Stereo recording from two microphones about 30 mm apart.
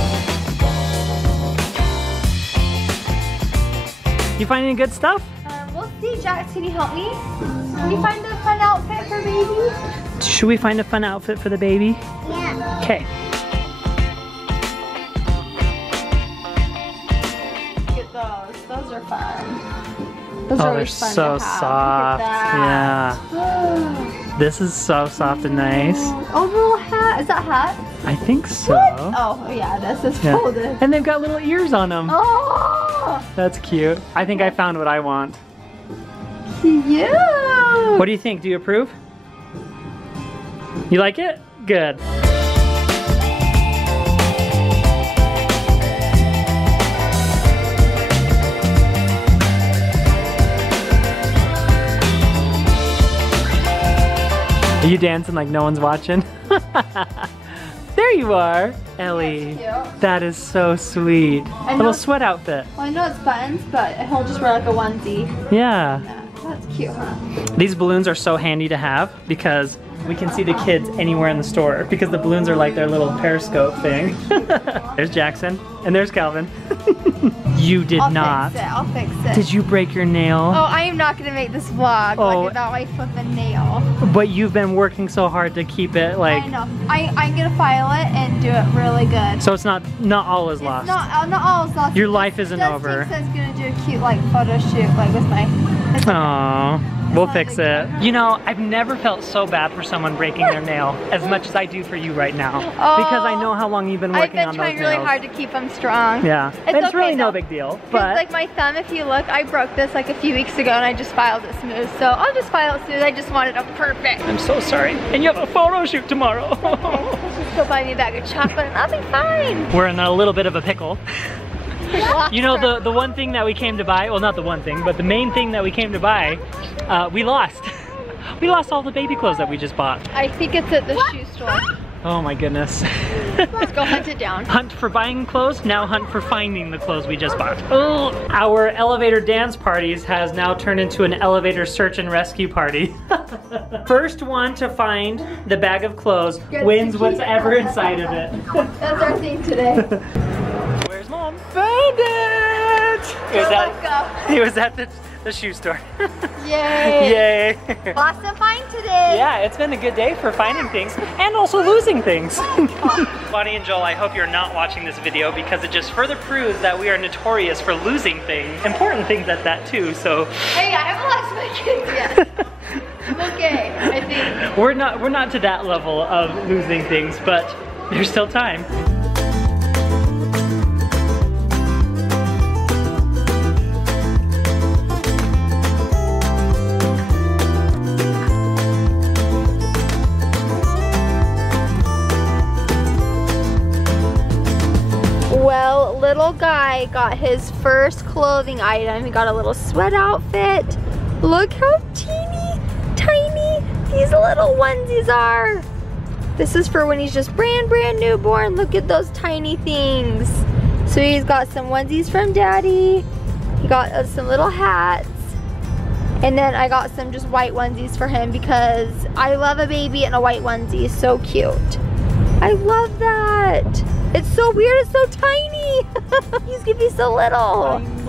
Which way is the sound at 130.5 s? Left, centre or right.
Centre.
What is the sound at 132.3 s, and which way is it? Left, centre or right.
Speech, right.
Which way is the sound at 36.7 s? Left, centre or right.
Centre.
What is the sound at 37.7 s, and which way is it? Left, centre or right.
Cat, centre.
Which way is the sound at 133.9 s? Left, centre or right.
Centre.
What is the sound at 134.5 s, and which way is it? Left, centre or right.
Speech, centre.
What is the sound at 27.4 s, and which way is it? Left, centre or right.
A woman's voice, centre.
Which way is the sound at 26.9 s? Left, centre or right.
Centre.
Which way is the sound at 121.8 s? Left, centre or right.
Centre.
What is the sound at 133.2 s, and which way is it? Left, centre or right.
Speech, centre.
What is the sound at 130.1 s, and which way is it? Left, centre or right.
A woman's voice, left.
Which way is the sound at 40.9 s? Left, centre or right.
Centre.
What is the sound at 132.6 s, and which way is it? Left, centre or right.
Speech, right.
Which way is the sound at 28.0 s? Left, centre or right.
Centre.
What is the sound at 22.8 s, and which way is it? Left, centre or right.
Speech, centre.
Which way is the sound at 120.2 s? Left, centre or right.
Centre.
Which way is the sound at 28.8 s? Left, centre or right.
Centre.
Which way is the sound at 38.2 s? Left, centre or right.
Centre.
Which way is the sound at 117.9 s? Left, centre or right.
Centre.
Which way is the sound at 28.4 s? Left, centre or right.
Right.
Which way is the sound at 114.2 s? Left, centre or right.
Centre.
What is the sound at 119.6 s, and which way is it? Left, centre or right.
Speech, right.